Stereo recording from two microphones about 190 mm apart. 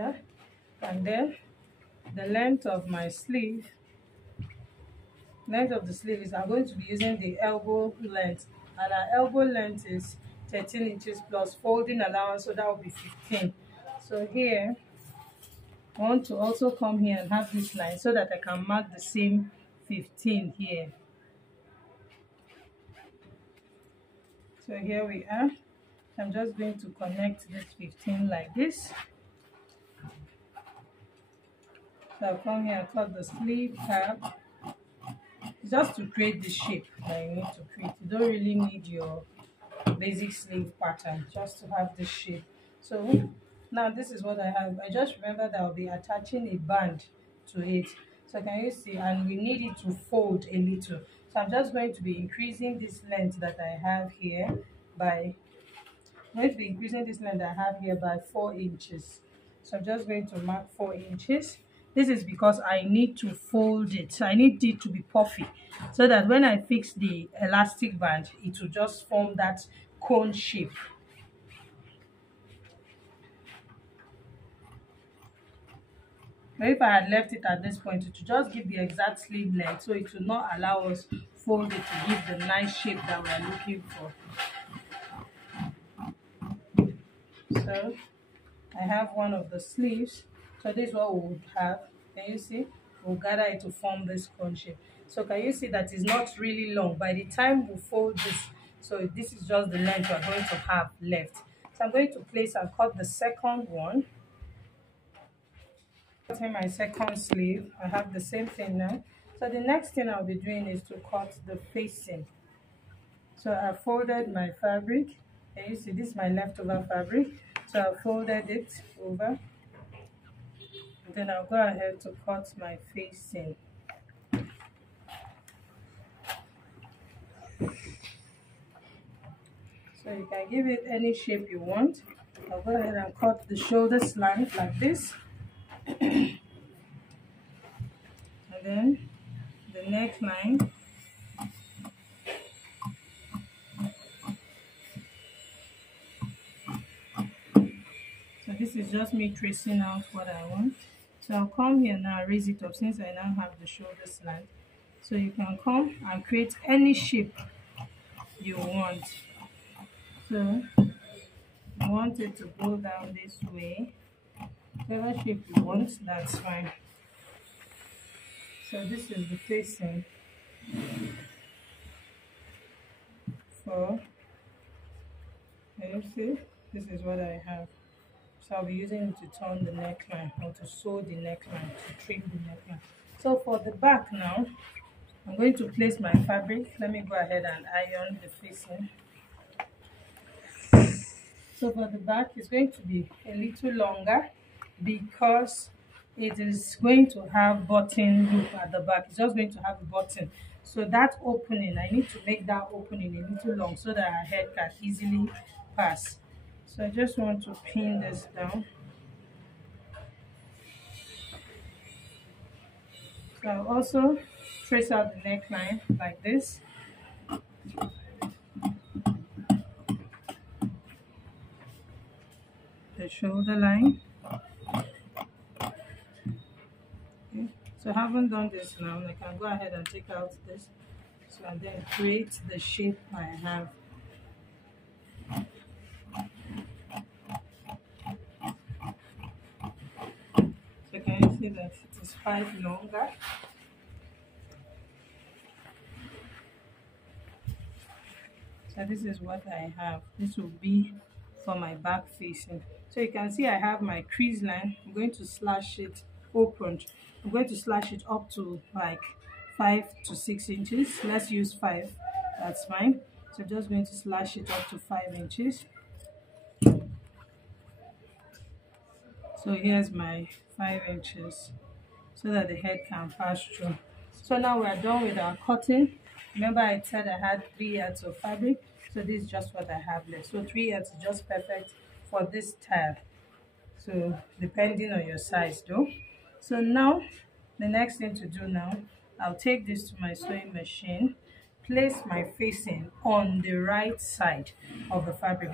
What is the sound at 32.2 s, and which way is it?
Speech, 25° right (ahead or behind).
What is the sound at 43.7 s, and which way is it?
Speech, 20° right (ahead or behind).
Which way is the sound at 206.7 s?
15° right (ahead or behind).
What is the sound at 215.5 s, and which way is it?
Speech, 10° right (ahead or behind).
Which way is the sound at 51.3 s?
20° right (ahead or behind).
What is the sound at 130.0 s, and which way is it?
Speech, 20° right (ahead or behind).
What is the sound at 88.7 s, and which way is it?
A man's voice, 20° right (ahead or behind).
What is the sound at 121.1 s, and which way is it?
A woman's voice, 15° right (ahead or behind).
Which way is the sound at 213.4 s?
15° right (ahead or behind).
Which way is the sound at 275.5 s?
35° right (ahead or behind).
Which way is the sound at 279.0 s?
20° right (ahead or behind).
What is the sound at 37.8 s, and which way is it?
Speech, 20° right (ahead or behind).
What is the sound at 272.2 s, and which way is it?
Speech, 20° right (ahead or behind).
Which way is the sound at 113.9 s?
10° right (ahead or behind).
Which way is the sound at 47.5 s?
20° right (ahead or behind).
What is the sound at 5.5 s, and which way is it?
A woman's voice, 15° right (ahead or behind).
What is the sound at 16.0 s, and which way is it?
A woman's voice, 20° right (ahead or behind).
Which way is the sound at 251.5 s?
20° right (ahead or behind).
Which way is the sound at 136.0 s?
35° right (ahead or behind).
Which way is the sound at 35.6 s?
25° right (ahead or behind).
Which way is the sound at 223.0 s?
15° right (ahead or behind).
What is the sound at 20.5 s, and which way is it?
A woman's voice, 10° right (ahead or behind).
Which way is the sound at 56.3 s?
20° right (ahead or behind).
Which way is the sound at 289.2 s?
10° right (ahead or behind).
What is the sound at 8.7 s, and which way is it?
A woman's voice, 15° right (ahead or behind).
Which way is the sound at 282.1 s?
5° right (ahead or behind).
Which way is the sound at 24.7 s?
10° right (ahead or behind).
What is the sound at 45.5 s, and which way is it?
A woman's voice, 20° right (ahead or behind).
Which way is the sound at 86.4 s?
Centre (ahead or behind).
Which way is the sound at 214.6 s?
15° right (ahead or behind).